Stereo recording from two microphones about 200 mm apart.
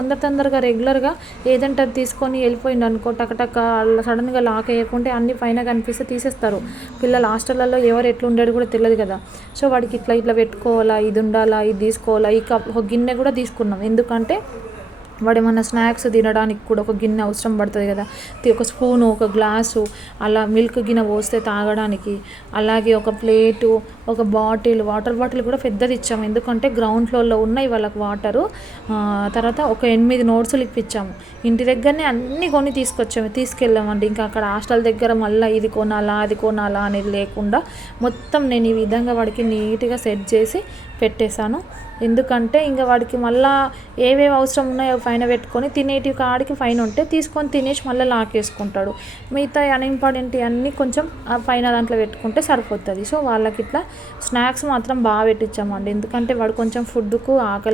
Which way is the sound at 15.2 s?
5° left (ahead or behind).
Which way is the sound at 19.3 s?
Centre (ahead or behind).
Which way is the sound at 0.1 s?
Centre (ahead or behind).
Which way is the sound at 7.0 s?
10° left (ahead or behind).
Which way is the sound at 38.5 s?
Centre (ahead or behind).